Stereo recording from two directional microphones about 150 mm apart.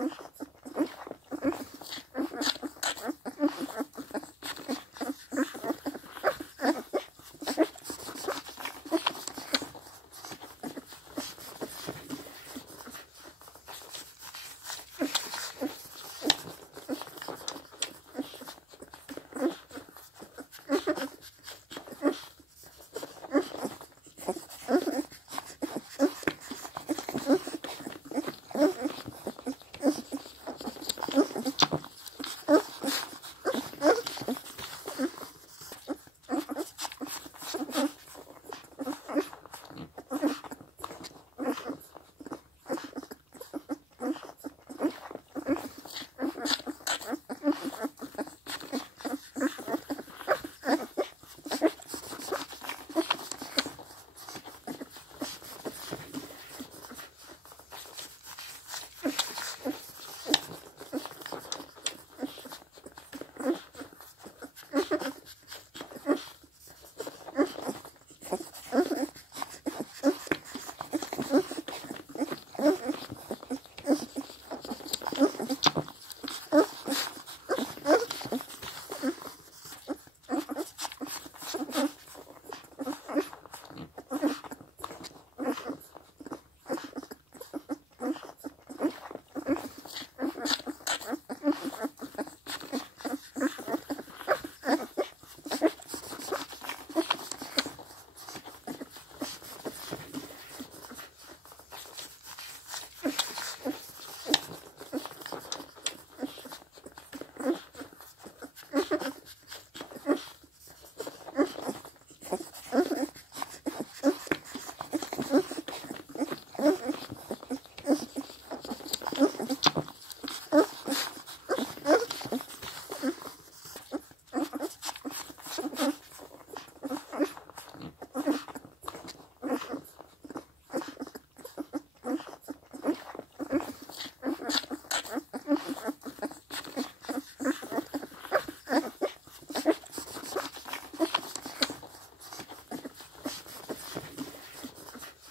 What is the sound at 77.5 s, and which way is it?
Dog, 35° right (ahead or behind).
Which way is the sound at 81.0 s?
35° right (ahead or behind).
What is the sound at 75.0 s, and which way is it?
Goat, 45° right (ahead or behind).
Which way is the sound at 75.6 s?
50° right (ahead or behind).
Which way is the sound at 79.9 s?
20° right (ahead or behind).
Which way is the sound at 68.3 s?
25° right (ahead or behind).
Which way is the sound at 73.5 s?
35° right (ahead or behind).